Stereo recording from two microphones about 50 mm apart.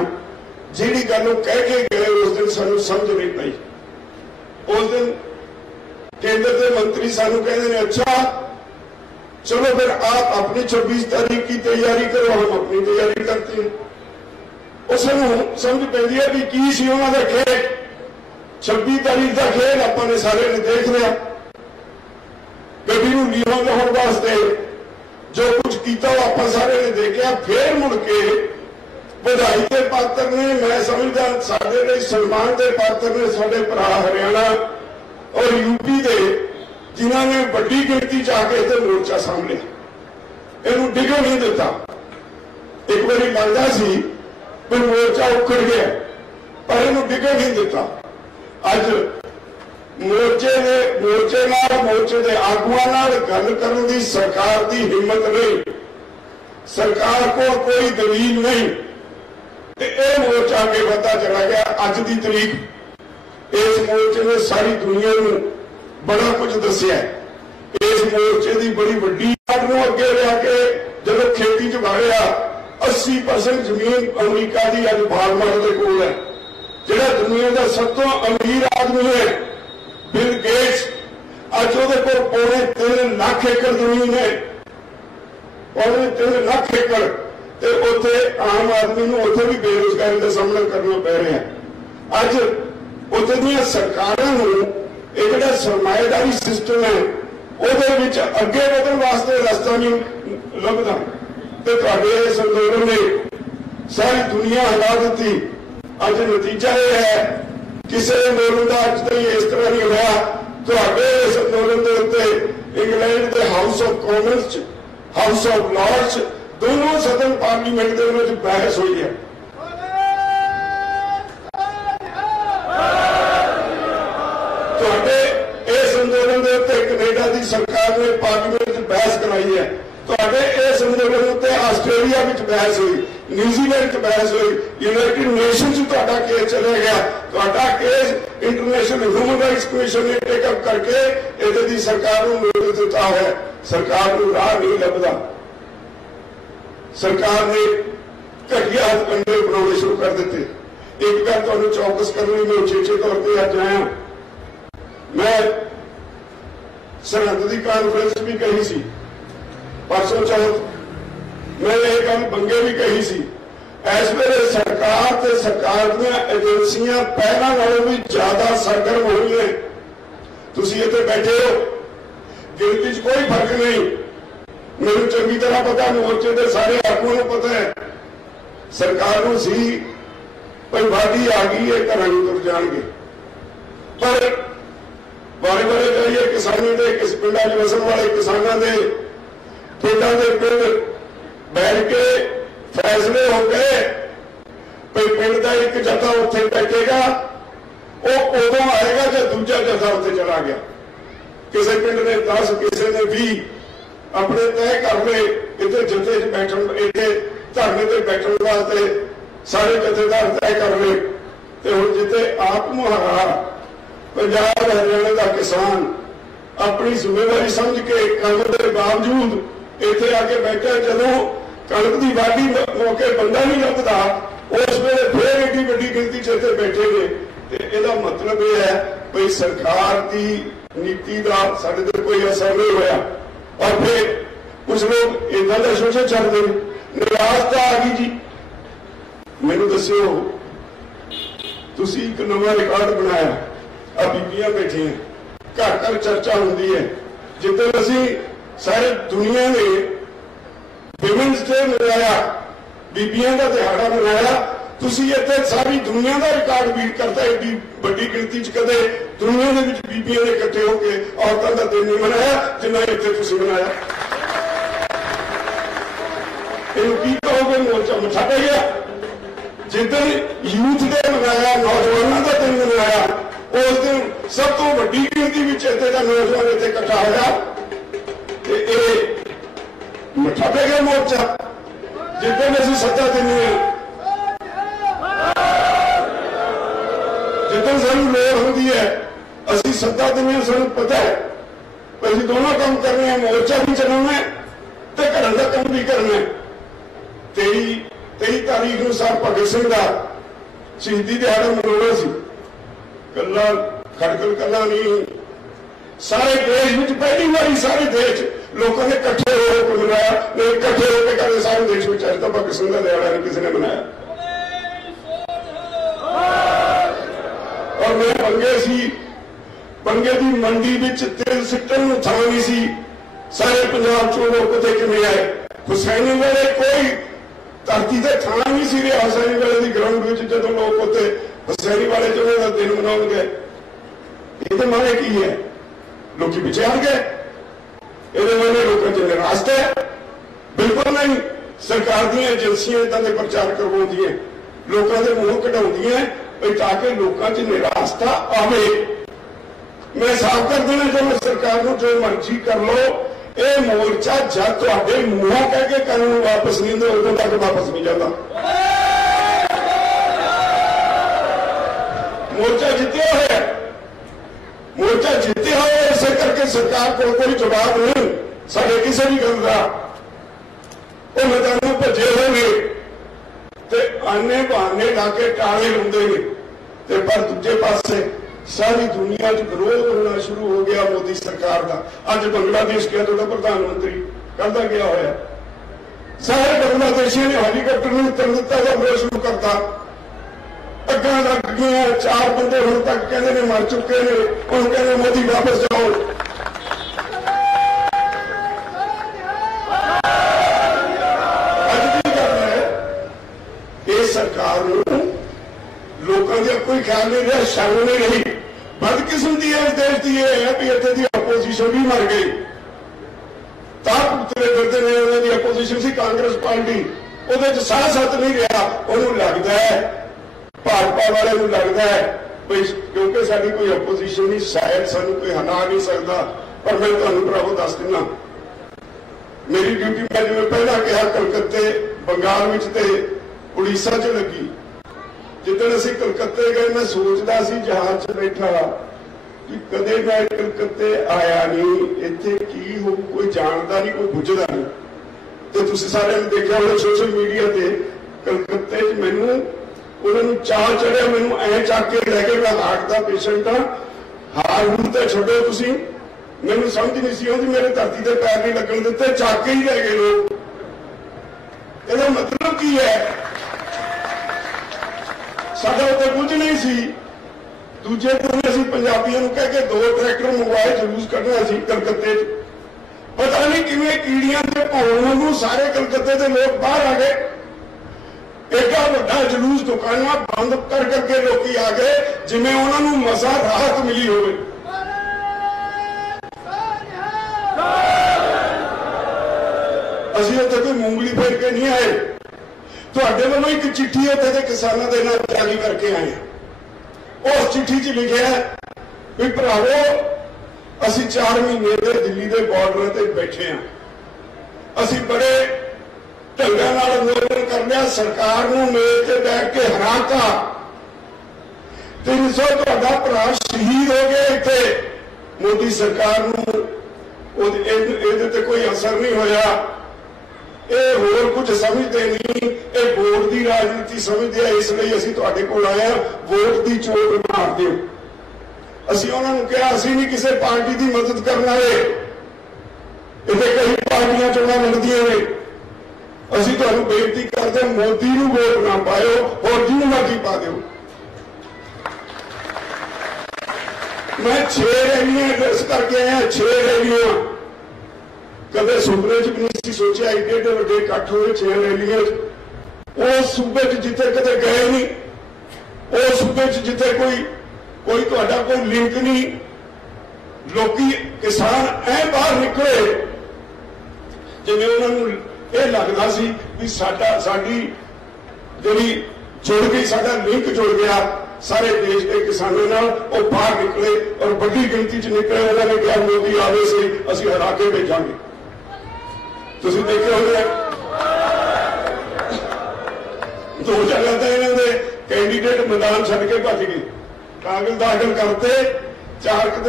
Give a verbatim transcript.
ਜਿਹੜੀ ਗੱਲ ਉਹ ਕਹਿ ਕੇ ਗਏ ਉਸ ਦਿਨ ਸਾਨੂੰ ਸਮਝ ਨਹੀਂ ਪਈ। ਉਸ ਦਿਨ ਕੇਂਦਰ ਦੇ ਮੰਤਰੀ ਸਾਨੂੰ ਕਹਿੰਦੇ ਨੇ ਅੱਛਾ चलो फिर आप अपनी छब्बीस तारीख की तैयारी करो, हम अपनी तैयारी करते हैं। उसनूं समझ पैंदी है भी की सी उन्हां दा खेल। छब्बीस तारीख का खेल आपां ने सारे ने देख लिया। गड्डी नूं नीवां लाउण वास्ते जो कुछ किया आपां सारे ने देखा। फिर मुड़ के बधाई के पात्र ने, मैं समझदा साडे लई सन्मान के पात्र ने साडे भरा हरियाणा और यूपी के जिन्होंने बड़ी गिनती जाके इधर मोर्चा सामने इनू डिगे नहीं दिता। एक बार लगता सी भी मोर्चा उखड़ गया पर इनू डिगे नहीं दिता। अज मोर्चे ने मोर्चे नाल मोर्चे के आगुआं नाल गल करन दी सरकार की हिम्मत नहीं, सरकार को कोई दलील नहीं। ये मोर्चा अगे बढ़ता चला गया। अज की तरीक इस मोर्चे ने सारी दुनिया को बड़ा कुछ दसिया। इस मोर्चे की बड़ी वड्डी आड़ नूं अगे लिया के जदों खेती च वाड़िया अस्सी परसेंट जमीन अमरीका की अज वालमार्ट के कोल है, जिहड़ा दुनिया का सब तो अमीर आदमी है बिल गेट्स, अज उहदे कोल पौने तीन लाख एकड़ जमीन है, पौने तीन लाख एकड़। ते उत्थे आम आदमी नूं उत्थे भी बेरोजगारी का सामना करना पै रहा। अज उत्थे दीयां सरकारां नूं ये जो सरमाएदारी सिस्टम है उहदे विच अगे बढ़न वास्ते रास्ता नहीं लभदा। ते तुहाडे इस अंदोलन ने सारी दुनिया हिला दी। अज नतीजा यह है किसी अंदोलन का अज तक इस तरह नहीं होया। तुहाडे इस अंदोलन के उत्ते इंग्लैंड के house of Commons house of Lords दोनों सदन पार्लीमेंट के उन्हें बहस हुई है। इस अंदोलन के उत्ते कनेडा की सरकार ने पार्लीमेंट में बहस कराई है। तुहाडे इस अंदोलन उत्ते आस्ट्रेलिया में बहस हुई, न्यूजीलैंड में बहस हुई, यूनाइटेड नेशनस तुहाडा केस चले गया। तुहाडा case international human rights commission ने टेकअप करके इहदे दी सरकार नूं नोटिस दिता है। सरकार नूं राह नहीं लभदा। सरकार ने घटिया हथकंडे बनाने शुरू कर दिते। एक गल तुहानूं चौकस करनी, मैं उचेचे तौर पर अज आया। मैं सरहद की कॉन्फ्रेंस भी कही सी परसों चौथ, मैं ये गल बंगे भी कही सी। इस वेले सरकार ते सरकार दीयां एजेंसियां पहलां नालों भी ज्यादा सरगर्म हो रही हैं। ਤੁਸੀਂ ਇੱਥੇ ਬੈਠੇ ਹੋ, ਗਿਣਤੀ 'ਚ ਕੋਈ ਫਰਕ ਨਹੀਂ। ਮੈਨੂੰ ਚੰਗੀ ਤਰ੍ਹਾਂ ਪਤਾ, ਮੋਰਚੇ ਦੇ ਸਾਰੇ ਆਗੂਆਂ ਨੂੰ ਪਤਾ ਹੈ, ਸਰਕਾਰ ਨੂੰ ਸੀ ਭਈ ਵਾਢੀ ਆ ਗਈ ਹੈ, ਘਰਾਂ ਨੂੰ ਤੁਰ ਜਾਣਗੇ। ਪਰ ਬਾਰੇ ਬਾਰੇ ਜਾਈਏ ਕਿਸਾਨੀ ਦੇ, ਕਿਸ ਪਿੰਡਾਂ 'ਚ ਵਸਣ ਵਾਲੇ ਕਿਸਾਨਾਂ ਦੇ ਖੇਤਾਂ ਦੇ ਪਿੰਡ ਬੈਠ ਕੇ ਫੈਸਲੇ ਹੋ ਗਏ ਭਈ ਪਿੰਡ ਦਾ ਇੱਕ ਜਥਾ ਉੱਥੇ ਬੈਠੇਗਾ, ਉਹ ਉਦੋਂ ਆਏਗਾ ਜਦ ਦੂਜਾ ਜਥਾ ਉੱਥੇ ਚਲਾ ਗਿਆ। ਕਿਸੇ ਪਿੰਡ ਨੇ ਦਸ, ਕਿਸੇ ਨੇ ਵੀਹ ਆਪਣੇ ਤੈਅ ਕਰ ਲਏ ਇੱਥੇ ਜਥੇ 'ਚ ਬੈਠਣ, ਇੱਥੇ ਧਰਨੇ ਤੇ ਬੈਠਣ ਵਾਸਤੇ ਸਾਰੇ ਜਥੇਦਾਰ ਤੈਅ ਕਰ ਲਏ। ਤੇ ਹੁਣ ਜਿੱਥੇ ਆਪ ਮੁਹਾਰਾ ਪੰਜਾਬ ਹਰਿਆਣਾ ਦਾ ਕਿਸਾਨ ਆਪਣੀ ਜ਼ਿੰਮੇਵਾਰੀ ਸਮਝ ਕੇ ਕੰਮ ਦੇ ਬਾਵਜੂਦ ਇੱਥੇ ਆ ਕੇ ਬੈਠਾ, ਜਦੋਂ ਕਣਕ ਦੀ ਵਾਢੀ ਮੌਕੇ ਬੰਦਾ ਨਹੀਂ ਲੱਭਦਾ, ਉਸ ਵੇਲੇ ਫੇਰ ਏਡੀ ਵੱਡੀ ਗਿਣਤੀ 'ਚ ਇੱਥੇ ਬੈਠੇ ਨੇ। ਤੇ ਇਹਦਾ ਮਤਲਬ ਇਹ ਹੈ ਵੀ ਸਰਕਾਰ ਦੀ ਨੀਤੀ ਦਾ ਸਾਡੇ ਤੇ ਕੋਈ ਅਸਰ ਨਹੀਂ ਹੋਇਆ। ਔਰ ਫਿਰ ਕੁਝ ਲੋਕ ਇਦਾਂ ਦਾ ਸ਼ੋਸ਼ਣ ਛੱਡਦੇ ਨੇ, ਨਿਰਾਸ਼ਤਾ ਆ ਗਈ ਜੀ। ਮੈਨੂੰ ਦੱਸਿਓ, ਤੁਸੀਂ ਇੱਕ ਨਵਾਂ ਰਿਕਾਰਡ ਬਣਾਇਆ, ਆ ਬੀਬੀਆਂ ਬੈਠੀਆਂ, ਘਰ ਘਰ ਚਰਚਾ ਹੁੰਦੀ ਹੈ, ਜਿੱਦਾਂ ਅਸੀਂ ਸਾਰੇ ਦੁਨੀਆ ਨੇ ਵਿਮਨਸ ਡੇ ਮਨਾਇਆ, ਬੀਬੀਆਂ ਦਾ ਦਿਹਾੜਾ ਮਨਾਇਆ, ਤੁਸੀਂ ਇੱਥੇ ਸਾਰੀ ਦੁਨੀਆ ਦਾ ਰਿਕਾਰਡ ਬੀਟ ਕਰਤਾ। ਏਡੀ ਵੱਡੀ ਗਿਣਤੀ 'ਚ ਕਦੇ ਦੁਨੀਆ ਦੇ ਵਿੱਚ ਬੀਬੀਆਂ ਨੇ ਇਕੱਠੇ ਹੋ ਕੇ ਔਰਤਾਂ ਦਾ ਦਿਨ ਨਹੀਂ ਮਨਾਇਆ ਜਿੰਨਾ ਇੱਥੇ ਤੁਸੀਂ ਮਨਾਇਆ। ਇਹਨੂੰ ਕੀ ਕਹੋਗੇ? ਮੋਰਚਾ ਮੱਠਾ ਪੈ ਗਿਆ। ਜਿੱਦਣ ਯੂਥ ਡੇ ਮਨਾਇਆ, ਨੌਜਵਾਨਾਂ ਦਾ ਦਿਨ ਮਨਾਇਆ, ਉਸ ਦਿਨ ਸਭ ਤੋਂ ਵੱਡੀ ਗਿਣਤੀ ਵਿੱਚ ਇੱਥੇ ਦਾ ਨੌਜਵਾਨ ਇੱਥੇ ਇਕੱਠਾ ਹੋਇਆ ਤੇ ਇਹ ਮੱਠਾ ਪੈ ਗਿਆ ਮੋਰਚਾ। ਜਿੱਦਣ ਅਸੀਂ ਸੱਤਾ ਦਿੰਦੇ ਹਾਂ, ਜਿੱਦਣ ਸਾਨੂੰ ਲੋੜ ਹੁੰਦੀ ਹੈ ਅਸੀਂ ਸੱਤਾ ਦਿੰਦੇ ਹਾਂ, ਸਾਨੂੰ ਪਤਾ ਹੈ ਅਸੀਂ ਦੋਨੋਂ ਕੰਮ ਕਰਨੇ ਆ, ਮੋਰਚਾ ਵੀ ਚਲਾਉਣਾ ਤੇ ਘਰਾਂ ਦਾ ਕੰਮ ਵੀ ਕਰਨਾ। ਤੇਈ ਤੇਈ ਤਾਰੀਖ ਨੂੰ ਸਰ ਭਗਤ ਸਿੰਘ ਦਾ ਸ਼ਹੀਦੀ ਦਿਹਾੜਾ ਮਨਾਉਣਾ ਸੀ। ਕੱਲਾ ਖੜਕਲ ਕੱਲਾ ਨਹੀਂ, सारे देश में पहली बार सारे देश लोगों ने इकट्ठे होकर कुछ मनाया, इकट्ठे होकर कहते सारे देश में आज तक भगत का दिहाड़ा नहीं किसी ने मनाया। और मैं पंगे सी पंगे की मंडी में तेल सिੱਟਣ ਨੂੰ ਥਾਂ नहीं सी। सारे पंजाब चो लोग कितने किमें आए। हुसैनी वाले कोई धरती से थां नहीं सी रहा। हुसैनी वाले की ग्राउंड में जो लोग उत्ते हुसैनी वाले जो दिन मनाओगे ये माने की है लोग पिछे हट गए। ये माने लोगों च निराश है बिल्कुल नहीं। सरकार दी एजेंसियां इदा के प्रचार करवाउंदियां लोगों के मुंह कढाउंदियां ताकि लोगों च निराशता आवे। मैं साफ कर देना चाहूंगा सरकार को जो मर्जी कर लो ये मोर्चा जब तुहाडे मुंहों कह के कानून वापस नहीं दे उदों तक वापस नहीं जाता। मोर्चा जितया है मोर्चा जितया हो इस करके सरकार को कोई जवाब नहीं साडे किसी भी गल का। वो मैदानों भजे होंगे तो आने बहाने लाके टाले लाउंदे ने पर दूजे पासे सारी दुनिया च विरोध होना शुरू हो गया मोदी सरकार का। अज बांग्लादेश गया तो प्रधानमंत्री कहता गया होया सारे बांग्लादेशियों ने हेलीकॉप्टर में उतर दिता जब शुरू करता। अग्गां लग गया चार बंदे हुण तक कहते ने मर चुके ने हुण कहते मोदी वापस जाओ। अज की गल है ये सरकार लोगों का कोई ख्याल नहीं रहा शर्म नहीं रही। बदकिस्मती इस देश की यह है भी इतने की अपोजिशन भी मर गई ताकत फिरते ने उन्होंने अपोजिशन सी कांग्रेस पार्टी वो साह सत नहीं रहा। उन्होंने लगता है भाजपा वाले को लगता है भाई क्योंकि साड़ी कोई अपोजिशन नहीं शायद सानू कोई हटा नहीं सकता। पर मैं तुहानू भरावो दस दिना मेरी ड्यूटी मैं जिवें पहला कहा कलकत्ते बंगाल में ते उड़ीसा च लगी। जिदन असीं कलकत्ते गए मैं सोचता सी जहाज च बैठा कि कदे मैं कलकत्ते आया नहीं इत्थे की हो कोई जानता नहीं कोई बुझदा नहीं। तो तुसीं सारे ने देखा होना सोशल मीडिया ते कलकत्ते च मैनू उन्होंने चाह चढ़िया मैनू ऐ चक के लैके मैं हार्ट का पेशेंट हाँ हार हूं तो छड्डो तुसीं मैनू समझ नहीं सी आउंदी मेरे धरती के पैर नहीं लगन दिते चक के ही लै गए लोग। इसका मतलब की है साडा उत्ते कुछ नहीं सी। दूजे दिन असीं पंजाबियों कह के दो ट्रैक्टर मंगवाए जलूस कढ़ना सी कलकत्ते पता नहीं किवें कीड़ियां के भौण नूं सारे कलकत्ते के लोग बाहर आ गए। एडा वड्डा जलूस दुकानां बंद कर करके लोग आ गए जिवें उन्होंने मसा राहत मिली होवे। असीं उत्ते कोई मूंगली फेर के नहीं आए। तुहाडे वालों एक चिट्ठी उत्ते किसानों के नाल जारी करके आए। उस चिट्ठी च लिखिया भी भरावो असीं चार महीने के दिल्ली के बॉर्डर पर बैठे हाँ असीं बड़े ढंगां नाल अंदोलन कर लिया सरकार नूं मेज ते बैठ के हराता। तीन सौ तुहाडा भरा शहीद हो गए इत्थे मोदी सरकार नूं इहदे ते कोई असर नहीं होया। ये होर कुछ समझते नहीं ये वोट की राजनीति समझते हैं इसलिए असीं तुहाडे कोल आए वोट की चोट मार दिओ। असीं उन्हां नूं कहा असीं नहीं किसी पार्टी की मदद करने वाले इत्थे कई पार्टियां चोणां लड़दियां ने। असीं तुहानूं बेनती करदे मोदी नूं वोट ना पाओ और जिहनूं मर्जी पा दिओ। मैं छे रैलियां एड्रेस करके आया छे रैलियां कदे सूबे च भी नहीं सोचा एडे एडे वड्डे इकट्ठ होए छे रैलियां उस सूबे च जिथे कदे गए नहीं उस सूबे च जिथे कोई कोई तुहाडा कोई लिंक नहीं लोकी किसान ऐ बाहर निकले जिवें उन्होंने ये लगता सी भी साडा साडी जिहड़ी जुड़ गई साडा लिंक जुड़ गया सारे देश के किसानों नाल वो बाहर निकले और बड़ी गिनती च निकले। उन्होंने कहा मोदी आवे से असीं हरा के भेजांगे। तुसीं देखे होणे दो जगह तो इन्हां दे कैंडीडेट मैदान छड्ड के भज गए कागज दाखिल करते चार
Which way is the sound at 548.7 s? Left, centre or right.
Centre.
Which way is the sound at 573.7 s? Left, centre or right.
Centre.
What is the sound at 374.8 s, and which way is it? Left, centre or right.
A man's voice, centre.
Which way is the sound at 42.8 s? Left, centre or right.
Centre.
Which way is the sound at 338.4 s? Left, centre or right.
Centre.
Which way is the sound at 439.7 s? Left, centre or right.
Centre.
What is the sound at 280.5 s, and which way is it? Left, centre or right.
A man's voice, centre.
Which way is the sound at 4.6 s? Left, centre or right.
Centre.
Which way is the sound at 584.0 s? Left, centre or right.
Centre.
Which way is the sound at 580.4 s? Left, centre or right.
Centre.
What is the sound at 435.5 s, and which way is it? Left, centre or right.
A man's voice, centre.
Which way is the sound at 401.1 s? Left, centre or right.
Centre.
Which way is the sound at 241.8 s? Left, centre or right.
Centre.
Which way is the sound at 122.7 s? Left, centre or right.
Centre.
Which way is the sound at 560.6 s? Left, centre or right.
Centre.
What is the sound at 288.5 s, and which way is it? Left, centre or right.
A man's voice, centre.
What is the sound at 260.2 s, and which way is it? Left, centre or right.
A man's voice, centre.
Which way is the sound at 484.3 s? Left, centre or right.
Centre.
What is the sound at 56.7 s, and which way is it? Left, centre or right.
A man's voice, centre.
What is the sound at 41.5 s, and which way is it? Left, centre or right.
Speech, centre.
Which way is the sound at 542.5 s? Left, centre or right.
Centre.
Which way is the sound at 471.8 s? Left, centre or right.
Centre.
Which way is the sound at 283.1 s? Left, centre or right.
Centre.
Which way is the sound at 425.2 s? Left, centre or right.
Centre.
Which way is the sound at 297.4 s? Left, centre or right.
Centre.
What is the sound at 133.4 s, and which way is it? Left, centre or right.
A man's voice, centre.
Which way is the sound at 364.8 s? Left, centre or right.
Centre.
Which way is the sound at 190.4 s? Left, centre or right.
Centre.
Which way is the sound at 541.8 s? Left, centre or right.
Centre.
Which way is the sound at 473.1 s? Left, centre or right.
Centre.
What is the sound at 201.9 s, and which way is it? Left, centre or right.
A man's voice, centre.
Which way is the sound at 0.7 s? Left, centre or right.
Centre.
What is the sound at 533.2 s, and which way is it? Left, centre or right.
A man's voice, centre.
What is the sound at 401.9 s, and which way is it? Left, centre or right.
Music, centre.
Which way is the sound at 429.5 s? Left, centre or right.
Centre.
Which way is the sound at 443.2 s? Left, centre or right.
Centre.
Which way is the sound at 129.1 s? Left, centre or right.
Centre.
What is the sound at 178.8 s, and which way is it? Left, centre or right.
A man's voice, centre.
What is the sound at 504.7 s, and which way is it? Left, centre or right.
A man's voice, centre.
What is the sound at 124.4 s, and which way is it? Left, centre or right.
Chant, centre.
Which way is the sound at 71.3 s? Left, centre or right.
Centre.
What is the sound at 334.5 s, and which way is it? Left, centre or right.
A man's voice, centre.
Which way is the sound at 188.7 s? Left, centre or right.
Centre.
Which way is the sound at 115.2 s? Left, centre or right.
Centre.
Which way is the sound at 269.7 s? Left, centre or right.
Centre.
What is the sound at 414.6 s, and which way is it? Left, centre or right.
A man's voice, centre.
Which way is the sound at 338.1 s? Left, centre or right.
Centre.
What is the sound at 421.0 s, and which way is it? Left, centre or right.
A man's voice, centre.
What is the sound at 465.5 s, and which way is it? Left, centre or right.
A man's voice, centre.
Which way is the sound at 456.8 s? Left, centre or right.
Centre.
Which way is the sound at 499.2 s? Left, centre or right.
Centre.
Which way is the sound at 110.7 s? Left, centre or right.
Centre.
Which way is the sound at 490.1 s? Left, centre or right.
Centre.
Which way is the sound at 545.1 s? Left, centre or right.
Centre.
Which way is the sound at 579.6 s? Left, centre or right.
Centre.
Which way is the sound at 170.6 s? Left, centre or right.
Centre.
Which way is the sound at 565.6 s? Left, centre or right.
Centre.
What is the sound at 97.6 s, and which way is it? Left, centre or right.
A man's voice, centre.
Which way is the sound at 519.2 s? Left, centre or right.
Centre.